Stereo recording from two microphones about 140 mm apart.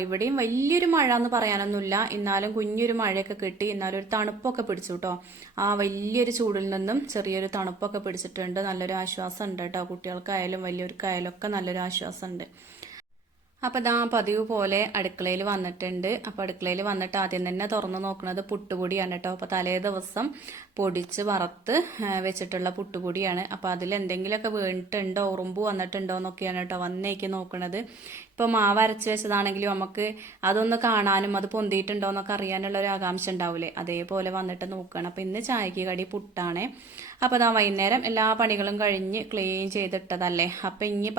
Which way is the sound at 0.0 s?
20° right (ahead or behind).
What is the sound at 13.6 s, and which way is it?
A woman's voice, 20° right (ahead or behind).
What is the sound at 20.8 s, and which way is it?
A woman's voice, 20° right (ahead or behind).